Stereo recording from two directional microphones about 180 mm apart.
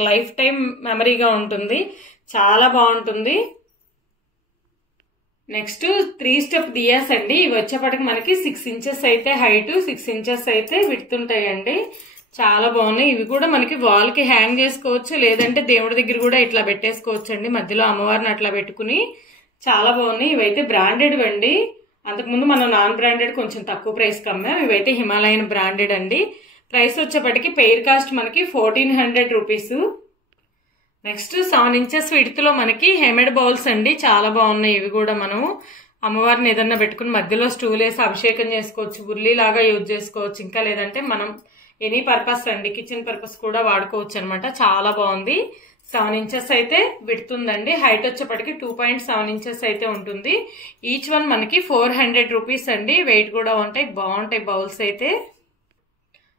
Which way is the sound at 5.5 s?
50° left (ahead or behind).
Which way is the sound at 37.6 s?
50° left (ahead or behind).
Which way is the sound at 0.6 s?
40° left (ahead or behind).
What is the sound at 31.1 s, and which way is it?
A woman's voice, 50° left (ahead or behind).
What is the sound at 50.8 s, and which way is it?
A woman's voice, 50° left (ahead or behind).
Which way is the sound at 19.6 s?
50° left (ahead or behind).